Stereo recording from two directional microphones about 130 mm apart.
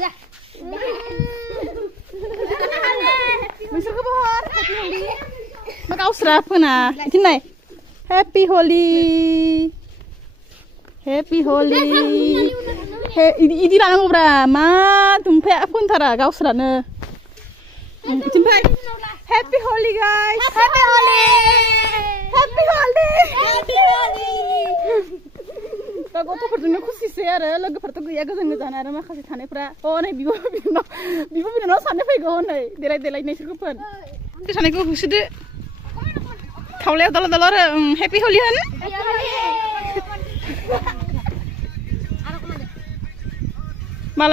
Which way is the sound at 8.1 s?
20° right (ahead or behind).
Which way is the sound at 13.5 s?
5° left (ahead or behind).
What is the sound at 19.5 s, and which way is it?
A woman's voice, 10° right (ahead or behind).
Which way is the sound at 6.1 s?
10° left (ahead or behind).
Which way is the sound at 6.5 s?
Centre (ahead or behind).